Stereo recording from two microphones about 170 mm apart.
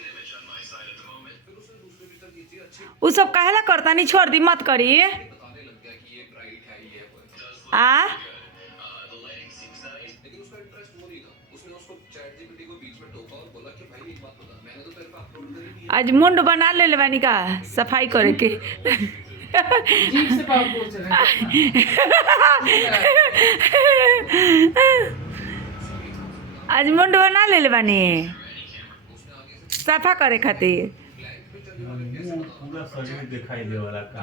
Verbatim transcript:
उ सब काहेला करता नहीं, छोड़ दी मत करी। आ आज मुंड बना ले लेवानी का सफाई करे के आज मुंड बना ले लेवानी सफा करे खातिर।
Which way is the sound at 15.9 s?
20° right (ahead or behind).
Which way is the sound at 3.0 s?
20° right (ahead or behind).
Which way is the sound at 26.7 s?
15° right (ahead or behind).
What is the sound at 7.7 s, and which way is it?
Speech, 20° right (ahead or behind).